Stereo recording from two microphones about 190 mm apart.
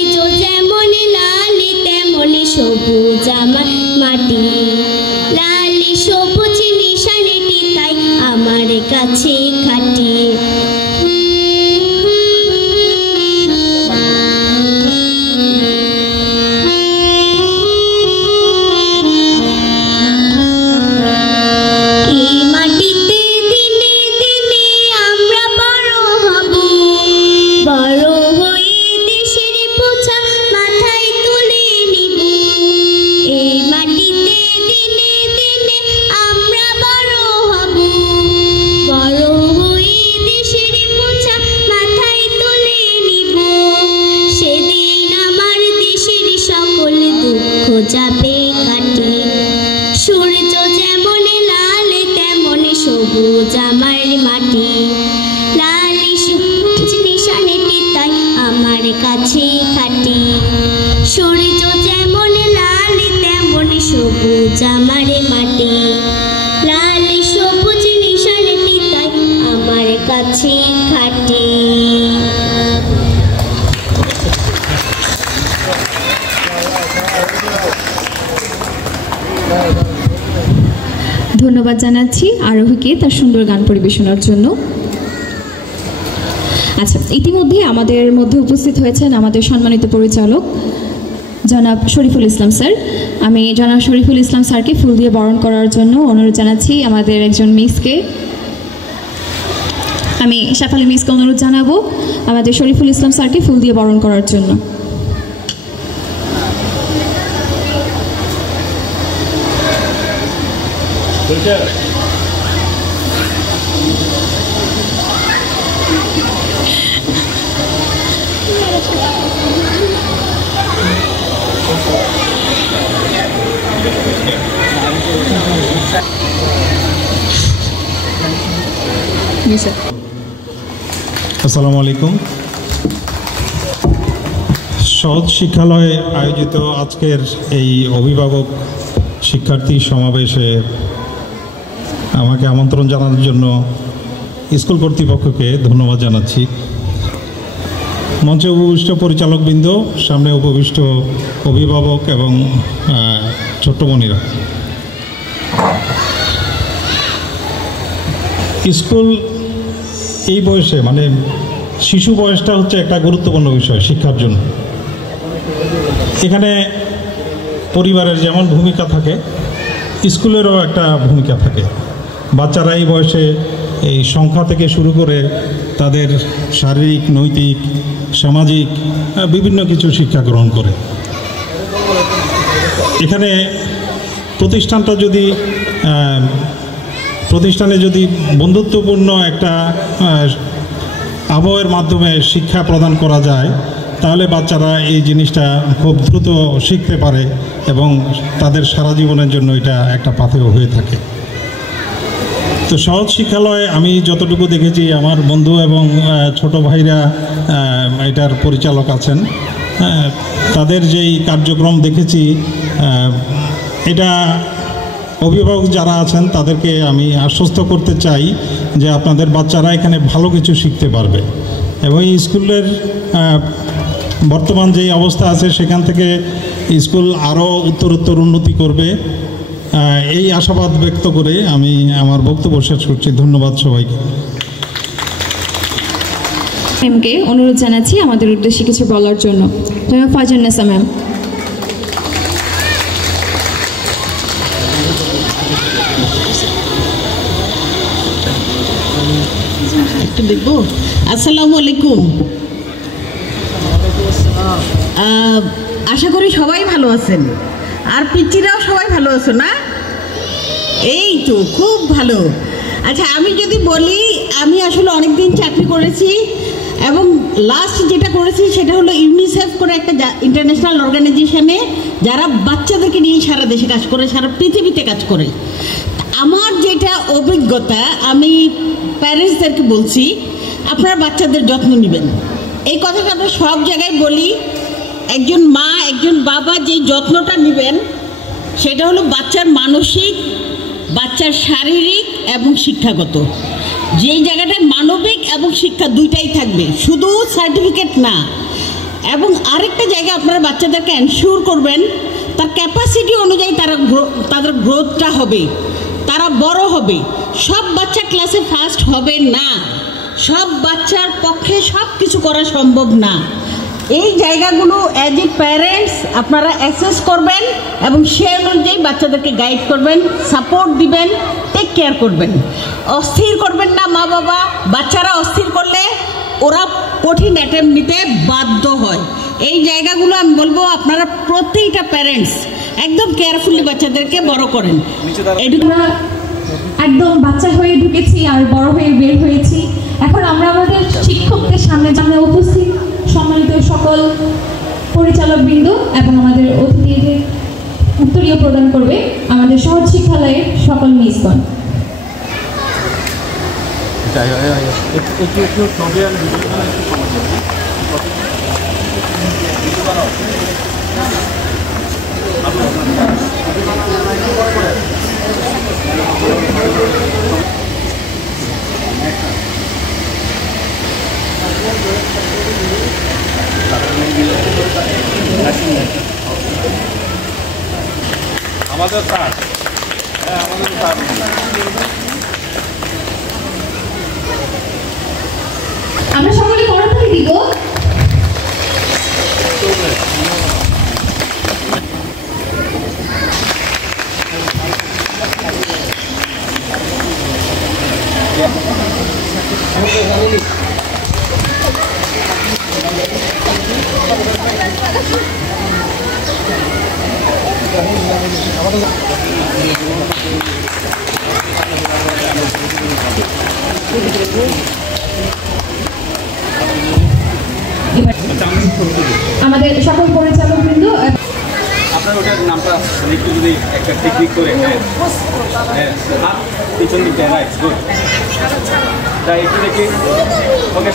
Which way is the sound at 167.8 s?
35° left (ahead or behind).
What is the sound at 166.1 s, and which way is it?
A man's voice, 40° left (ahead or behind).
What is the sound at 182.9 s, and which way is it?
A man's voice, 35° left (ahead or behind).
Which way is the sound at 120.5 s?
35° left (ahead or behind).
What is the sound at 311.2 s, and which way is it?
A man's voice, 45° left (ahead or behind).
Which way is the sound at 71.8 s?
30° left (ahead or behind).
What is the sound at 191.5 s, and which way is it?
A man's voice, 35° left (ahead or behind).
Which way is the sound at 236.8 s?
45° left (ahead or behind).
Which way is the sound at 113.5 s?
45° left (ahead or behind).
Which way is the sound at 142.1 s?
45° left (ahead or behind).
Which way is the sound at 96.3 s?
40° left (ahead or behind).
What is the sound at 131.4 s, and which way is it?
A man's voice, 40° left (ahead or behind).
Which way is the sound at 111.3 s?
40° left (ahead or behind).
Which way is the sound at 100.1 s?
35° left (ahead or behind).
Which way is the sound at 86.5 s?
50° left (ahead or behind).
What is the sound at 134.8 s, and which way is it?
A man's voice, 40° left (ahead or behind).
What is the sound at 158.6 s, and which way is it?
A man's voice, 45° left (ahead or behind).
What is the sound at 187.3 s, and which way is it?
A man's voice, 40° left (ahead or behind).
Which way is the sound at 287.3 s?
30° left (ahead or behind).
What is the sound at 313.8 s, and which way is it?
A man's voice, 15° left (ahead or behind).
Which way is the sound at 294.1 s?
30° left (ahead or behind).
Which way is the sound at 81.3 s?
45° left (ahead or behind).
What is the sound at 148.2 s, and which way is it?
A man's voice, 40° left (ahead or behind).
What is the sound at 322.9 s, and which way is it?
A man's voice, 5° left (ahead or behind).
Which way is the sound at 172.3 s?
20° left (ahead or behind).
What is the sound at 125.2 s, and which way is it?
Vehicle, 10° left (ahead or behind).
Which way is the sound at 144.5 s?
40° left (ahead or behind).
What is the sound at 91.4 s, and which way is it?
A woman's voice, 40° left (ahead or behind).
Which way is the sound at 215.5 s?
40° left (ahead or behind).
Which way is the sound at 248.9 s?
35° left (ahead or behind).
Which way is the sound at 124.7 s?
10° left (ahead or behind).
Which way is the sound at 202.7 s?
35° left (ahead or behind).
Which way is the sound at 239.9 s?
45° left (ahead or behind).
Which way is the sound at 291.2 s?
35° left (ahead or behind).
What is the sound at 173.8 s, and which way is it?
A man's voice, 40° left (ahead or behind).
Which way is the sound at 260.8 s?
40° left (ahead or behind).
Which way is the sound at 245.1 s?
45° left (ahead or behind).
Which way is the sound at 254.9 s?
45° left (ahead or behind).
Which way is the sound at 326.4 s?
30° left (ahead or behind).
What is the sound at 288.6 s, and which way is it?
A woman's voice, 35° left (ahead or behind).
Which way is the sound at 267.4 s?
40° left (ahead or behind).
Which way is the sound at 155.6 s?
20° right (ahead or behind).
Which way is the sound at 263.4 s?
45° left (ahead or behind).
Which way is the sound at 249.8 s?
35° left (ahead or behind).